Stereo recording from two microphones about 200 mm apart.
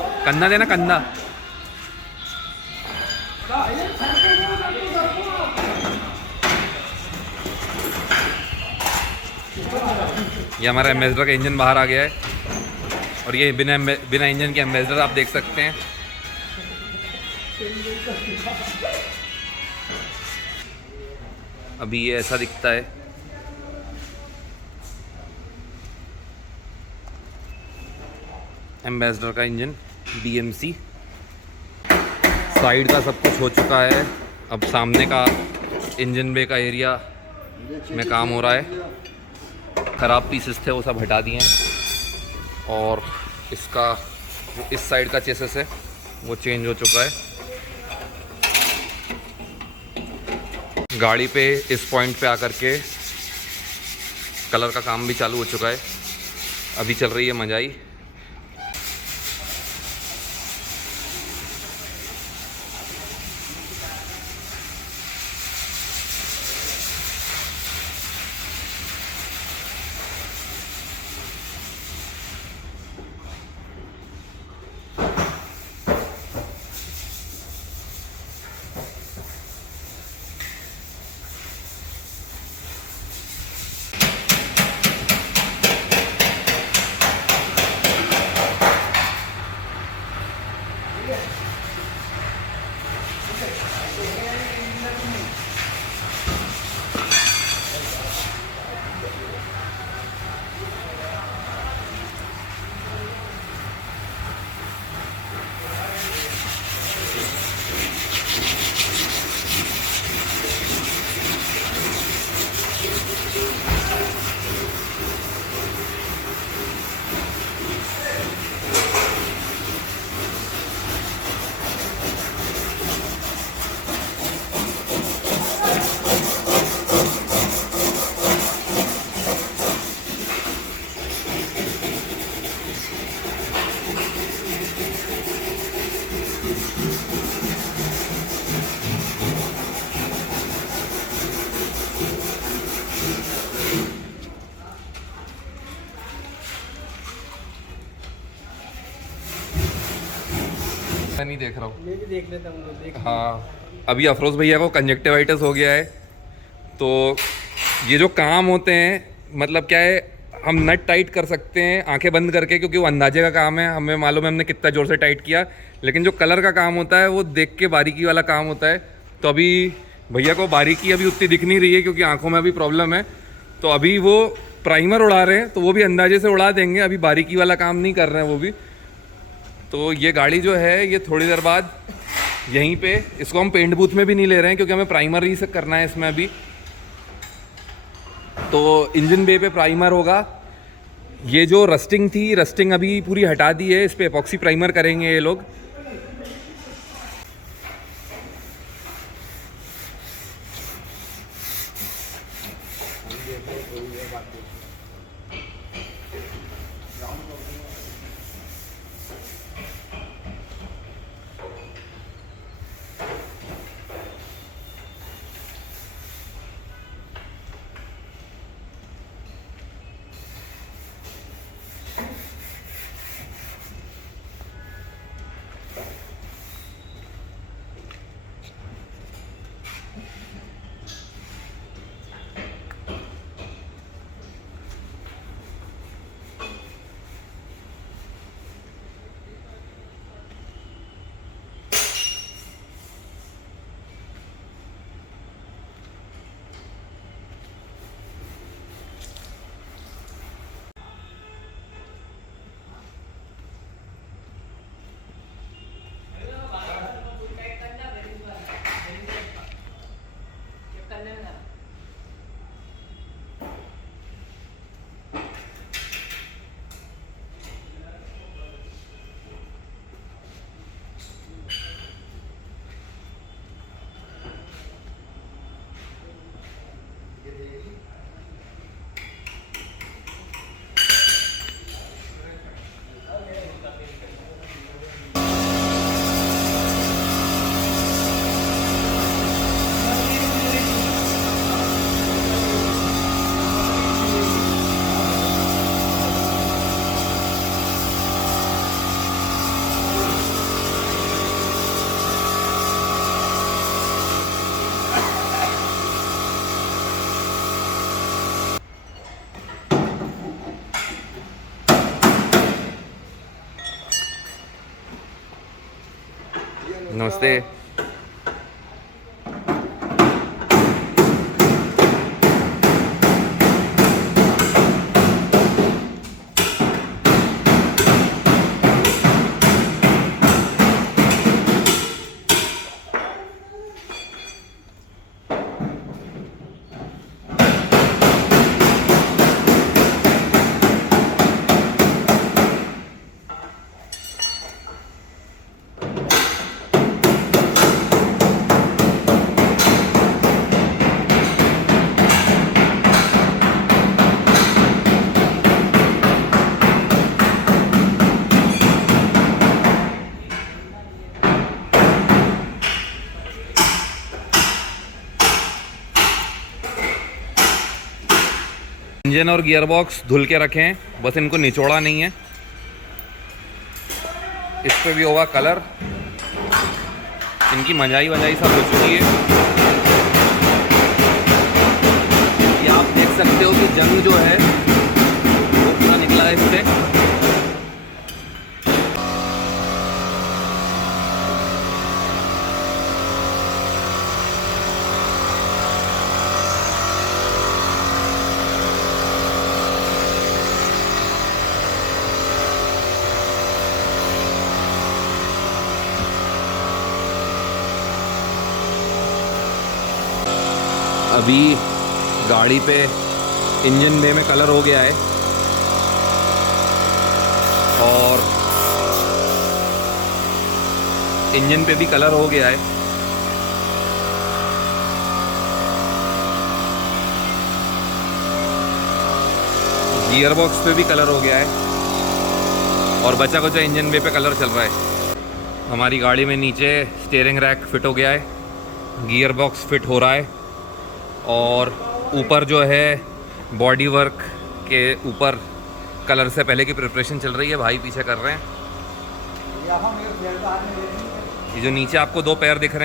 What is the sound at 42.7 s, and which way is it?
Speech, 20° right (ahead or behind).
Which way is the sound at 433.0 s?
5° right (ahead or behind).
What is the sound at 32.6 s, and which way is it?
Speech, 15° left (ahead or behind).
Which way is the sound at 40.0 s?
Centre (ahead or behind).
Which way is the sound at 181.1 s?
30° left (ahead or behind).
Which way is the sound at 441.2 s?
10° right (ahead or behind).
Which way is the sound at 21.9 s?
5° right (ahead or behind).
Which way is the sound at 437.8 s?
10° left (ahead or behind).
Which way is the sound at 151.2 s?
Centre (ahead or behind).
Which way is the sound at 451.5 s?
5° right (ahead or behind).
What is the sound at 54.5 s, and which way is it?
Sanding, 5° right (ahead or behind).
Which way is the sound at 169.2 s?
Centre (ahead or behind).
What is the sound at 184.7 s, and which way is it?
A man's voice, 25° left (ahead or behind).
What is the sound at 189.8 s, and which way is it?
A man's voice, 15° left (ahead or behind).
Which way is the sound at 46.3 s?
5° right (ahead or behind).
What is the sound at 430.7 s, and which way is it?
Speech, 20° left (ahead or behind).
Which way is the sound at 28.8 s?
15° right (ahead or behind).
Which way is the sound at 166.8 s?
5° right (ahead or behind).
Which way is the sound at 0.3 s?
5° right (ahead or behind).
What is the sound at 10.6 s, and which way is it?
A man's voice, 5° right (ahead or behind).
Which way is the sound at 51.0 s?
5° right (ahead or behind).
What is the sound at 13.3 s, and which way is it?
A man's voice, 5° right (ahead or behind).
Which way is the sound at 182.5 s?
5° right (ahead or behind).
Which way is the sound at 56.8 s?
5° right (ahead or behind).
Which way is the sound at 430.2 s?
40° left (ahead or behind).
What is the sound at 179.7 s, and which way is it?
A man's voice, 5° right (ahead or behind).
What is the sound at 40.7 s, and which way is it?
Speech, 40° left (ahead or behind).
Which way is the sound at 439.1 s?
Centre (ahead or behind).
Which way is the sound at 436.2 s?
5° left (ahead or behind).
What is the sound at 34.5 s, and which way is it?
Speech, centre (ahead or behind).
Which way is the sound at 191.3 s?
5° right (ahead or behind).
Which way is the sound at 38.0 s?
Centre (ahead or behind).